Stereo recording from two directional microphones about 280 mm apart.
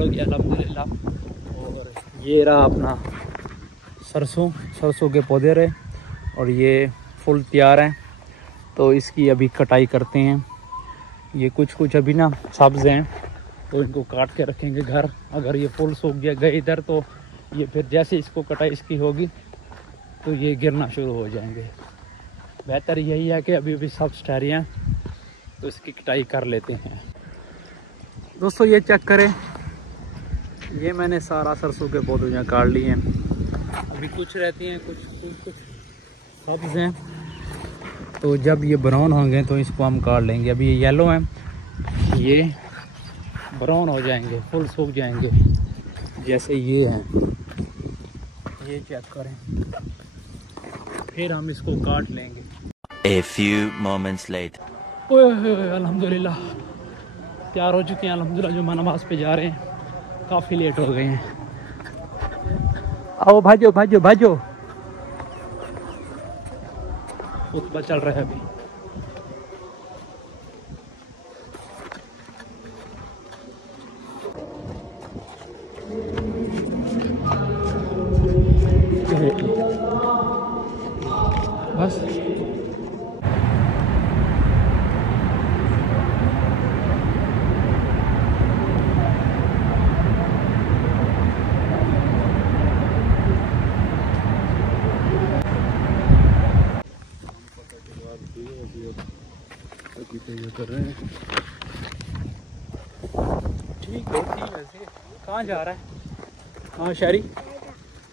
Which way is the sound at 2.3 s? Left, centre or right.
Centre.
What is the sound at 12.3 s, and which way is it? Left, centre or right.
Speech, left.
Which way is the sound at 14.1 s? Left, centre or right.
Centre.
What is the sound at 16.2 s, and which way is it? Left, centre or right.
Speech, centre.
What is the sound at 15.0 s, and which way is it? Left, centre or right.
Speech, left.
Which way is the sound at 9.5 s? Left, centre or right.
Centre.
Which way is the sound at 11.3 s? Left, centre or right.
Centre.